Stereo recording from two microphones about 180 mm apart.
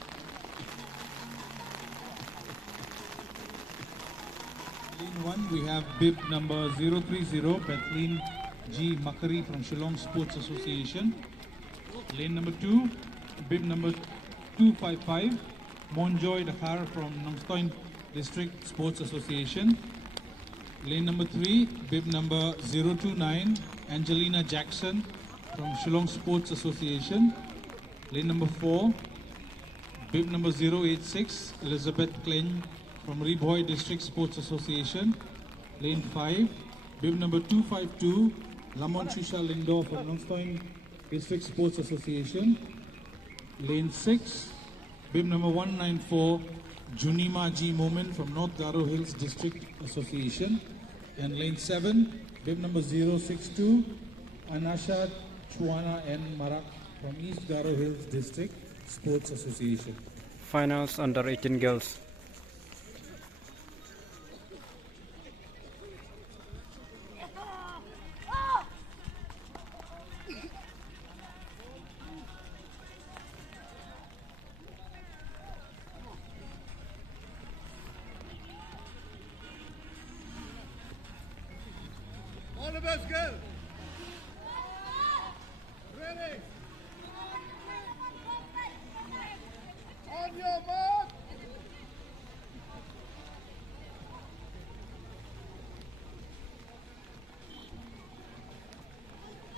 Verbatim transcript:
Lane one, we have bib number zero three zero, Bethleen G. Makari from Shillong Sports Association. Lane number two, bib number two five five, Monjoy Dakar from Nongstoin District Sports Association. Lane number three, bib number zero two nine, Angelina Jackson from Shillong Sports Association. Lane number four, bib number zero eight six, Elizabeth Klein from Riboy District Sports Association. Lane five, bib number two five two, Lamont Trisha Lindor from Nongstoin District Sports Association. Lane six, bib number one nine four, Junima G. Momin from North Garo Hills District Association. And lane seven, bib number zero six two, Anasha Chuana N. Marak from East Garo Hills District Sports Association. Finals under eighteen girls. All the best, girl. Ready. On your mark.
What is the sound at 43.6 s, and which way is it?
A man's voice, 15° right (ahead or behind).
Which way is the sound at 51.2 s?
70° right (ahead or behind).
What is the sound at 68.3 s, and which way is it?
Music, centre (ahead or behind).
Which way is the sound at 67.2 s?
5° right (ahead or behind).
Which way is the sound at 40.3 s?
50° right (ahead or behind).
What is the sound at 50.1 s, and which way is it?
A man's voice, 45° right (ahead or behind).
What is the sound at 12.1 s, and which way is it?
Speech, centre (ahead or behind).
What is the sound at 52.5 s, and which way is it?
A man's voice, 55° right (ahead or behind).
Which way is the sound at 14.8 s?
5° right (ahead or behind).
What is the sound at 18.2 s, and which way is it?
Speech, centre (ahead or behind).